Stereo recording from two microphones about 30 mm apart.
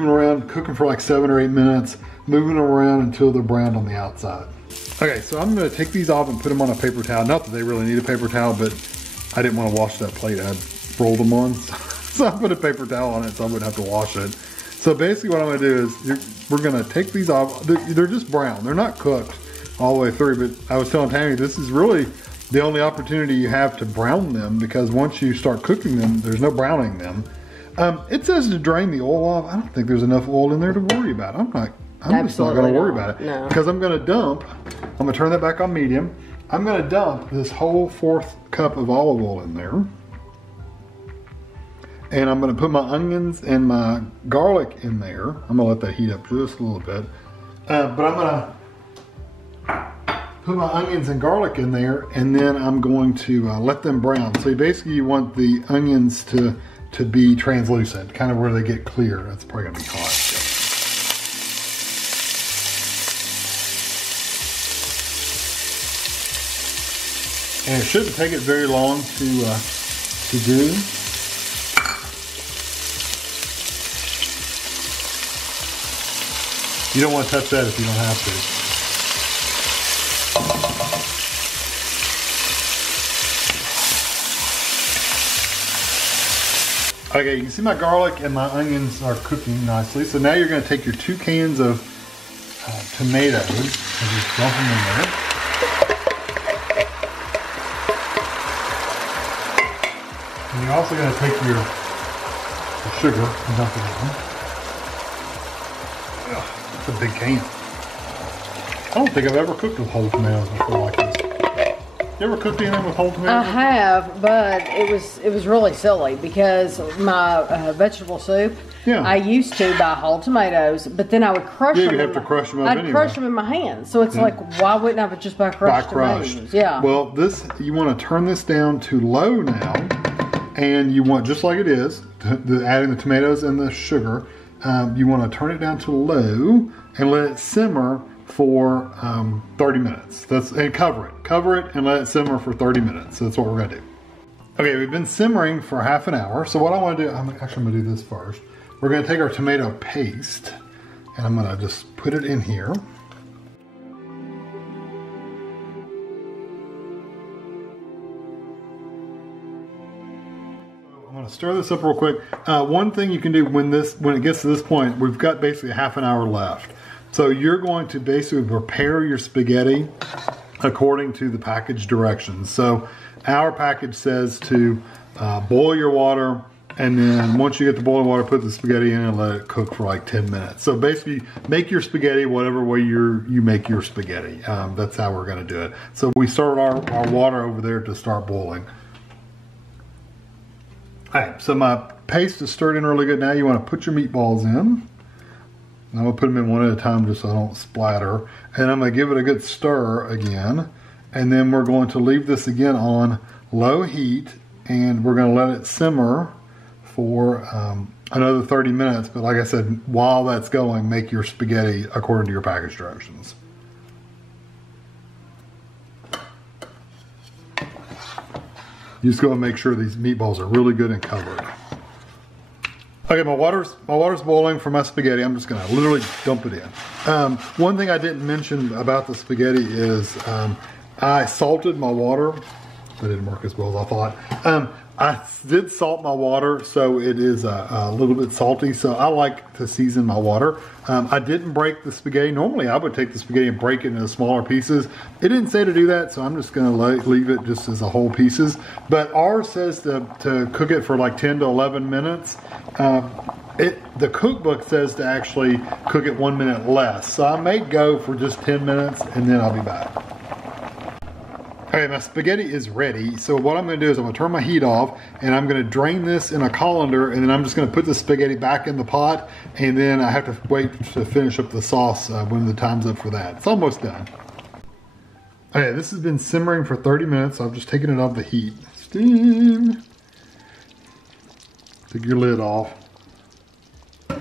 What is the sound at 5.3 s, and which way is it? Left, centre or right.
Speech, centre.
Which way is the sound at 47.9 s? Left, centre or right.
Centre.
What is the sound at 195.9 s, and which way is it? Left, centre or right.
Speech, right.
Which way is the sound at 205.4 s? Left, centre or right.
Right.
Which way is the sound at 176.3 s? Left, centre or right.
Right.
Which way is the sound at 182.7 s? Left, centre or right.
Right.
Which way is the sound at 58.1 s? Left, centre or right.
Centre.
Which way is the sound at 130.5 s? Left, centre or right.
Right.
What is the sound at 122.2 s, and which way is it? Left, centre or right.
Speech, right.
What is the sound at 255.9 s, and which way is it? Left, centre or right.
A man's voice, right.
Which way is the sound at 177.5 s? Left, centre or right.
Right.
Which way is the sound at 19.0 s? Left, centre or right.
Right.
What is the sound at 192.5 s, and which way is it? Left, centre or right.
Speech, right.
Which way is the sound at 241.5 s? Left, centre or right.
Right.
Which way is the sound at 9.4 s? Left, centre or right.
Right.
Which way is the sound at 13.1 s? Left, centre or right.
Centre.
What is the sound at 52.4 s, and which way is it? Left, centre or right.
Speech, right.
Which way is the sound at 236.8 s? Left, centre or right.
Right.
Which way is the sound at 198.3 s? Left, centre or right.
Right.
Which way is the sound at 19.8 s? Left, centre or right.
Centre.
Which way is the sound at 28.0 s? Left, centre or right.
Right.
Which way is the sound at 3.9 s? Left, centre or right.
Right.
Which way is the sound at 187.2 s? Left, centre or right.
Right.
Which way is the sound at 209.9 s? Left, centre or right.
Right.